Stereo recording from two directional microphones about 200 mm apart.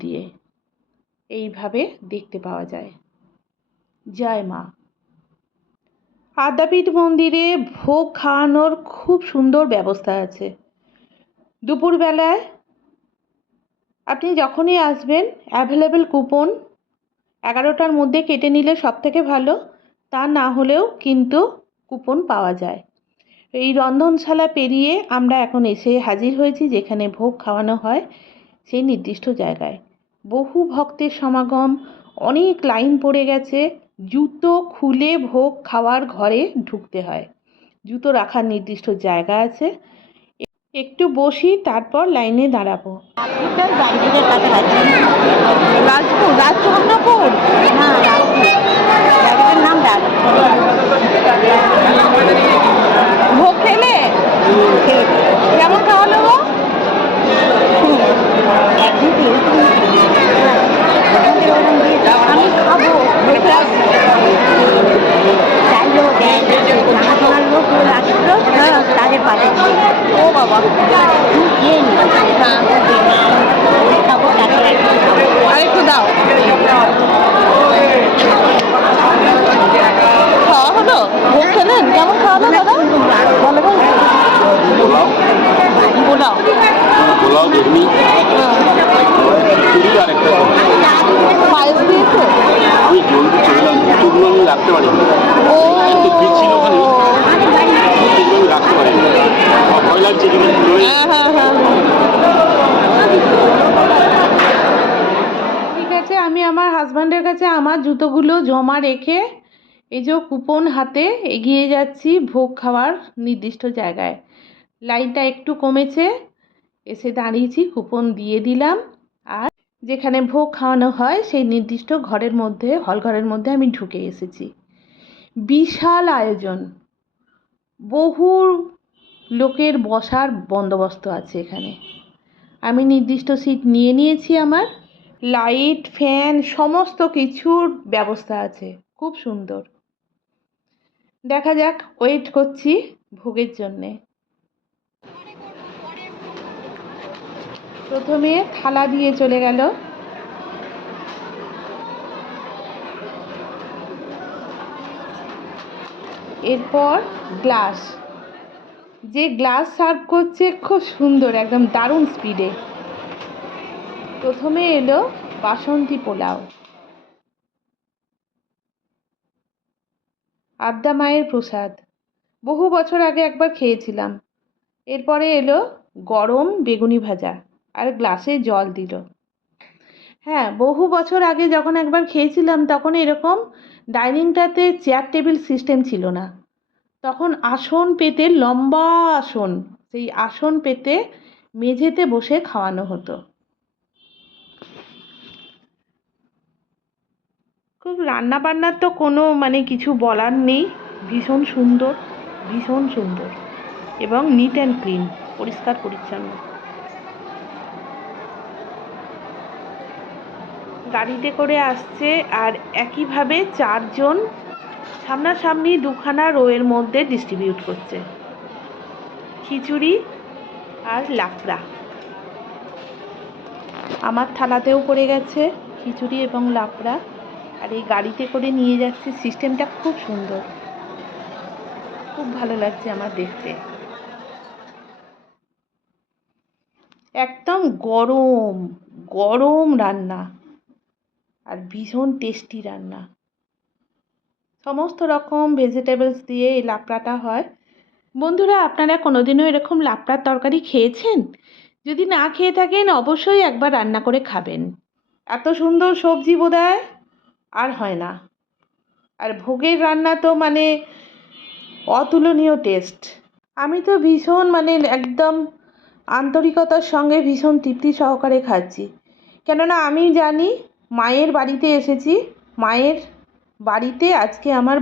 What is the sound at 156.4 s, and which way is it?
A woman's voice, 20° left (ahead or behind).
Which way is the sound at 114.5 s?
20° left (ahead or behind).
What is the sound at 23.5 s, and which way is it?
A woman's voice, 20° left (ahead or behind).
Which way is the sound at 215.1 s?
15° left (ahead or behind).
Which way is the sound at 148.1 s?
20° left (ahead or behind).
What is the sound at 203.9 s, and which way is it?
A woman's voice, 10° left (ahead or behind).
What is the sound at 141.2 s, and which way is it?
Speech, 20° left (ahead or behind).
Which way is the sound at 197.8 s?
15° left (ahead or behind).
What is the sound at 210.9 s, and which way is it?
A woman's voice, 15° left (ahead or behind).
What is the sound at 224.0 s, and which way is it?
A woman's voice, 10° left (ahead or behind).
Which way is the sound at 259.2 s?
15° left (ahead or behind).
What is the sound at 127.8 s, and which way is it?
A woman's voice, 15° left (ahead or behind).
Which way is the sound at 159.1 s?
20° left (ahead or behind).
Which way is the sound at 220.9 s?
10° left (ahead or behind).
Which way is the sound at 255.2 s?
10° left (ahead or behind).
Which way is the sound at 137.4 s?
10° left (ahead or behind).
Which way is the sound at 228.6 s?
30° right (ahead or behind).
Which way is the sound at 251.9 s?
25° left (ahead or behind).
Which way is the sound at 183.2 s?
15° left (ahead or behind).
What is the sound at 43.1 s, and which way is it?
Speech, 20° right (ahead or behind).